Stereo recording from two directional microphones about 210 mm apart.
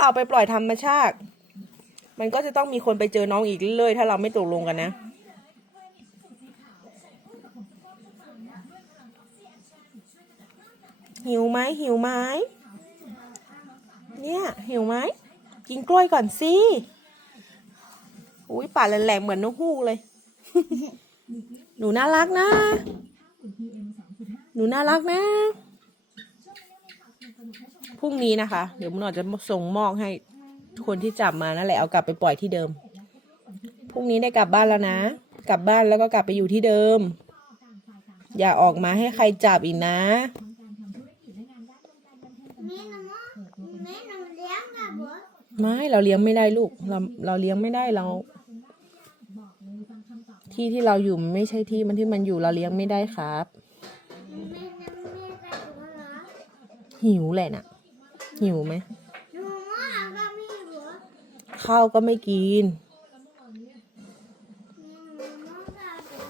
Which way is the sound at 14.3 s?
15° right (ahead or behind).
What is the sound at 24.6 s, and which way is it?
Speech, 10° right (ahead or behind).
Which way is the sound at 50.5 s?
10° right (ahead or behind).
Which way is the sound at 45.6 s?
35° right (ahead or behind).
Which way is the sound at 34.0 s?
40° right (ahead or behind).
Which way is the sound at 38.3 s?
40° right (ahead or behind).